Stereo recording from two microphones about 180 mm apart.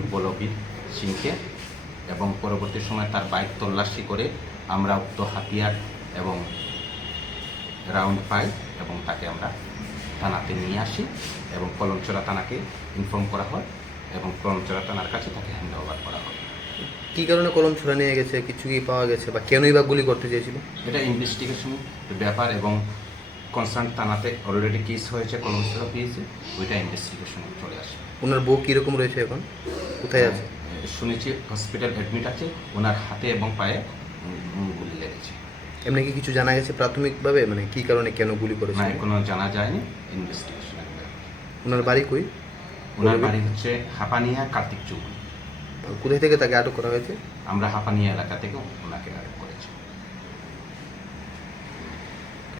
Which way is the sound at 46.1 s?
15° right (ahead or behind).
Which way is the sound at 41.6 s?
15° right (ahead or behind).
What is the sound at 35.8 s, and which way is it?
Speech, 10° right (ahead or behind).